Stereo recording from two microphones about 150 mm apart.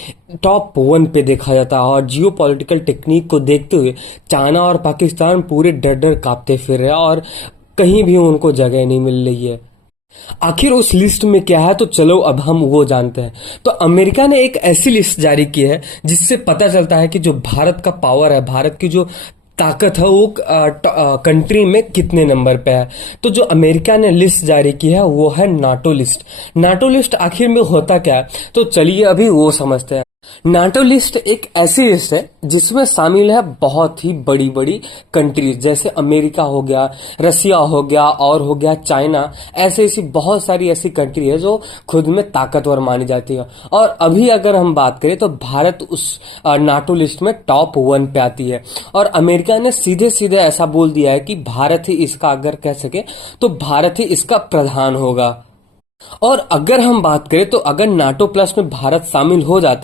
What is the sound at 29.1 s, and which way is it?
Speech, 20° left (ahead or behind).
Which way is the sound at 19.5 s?
75° left (ahead or behind).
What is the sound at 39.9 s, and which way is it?
Speech, 35° left (ahead or behind).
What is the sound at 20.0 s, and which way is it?
Speech, 65° left (ahead or behind).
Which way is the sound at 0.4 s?
50° left (ahead or behind).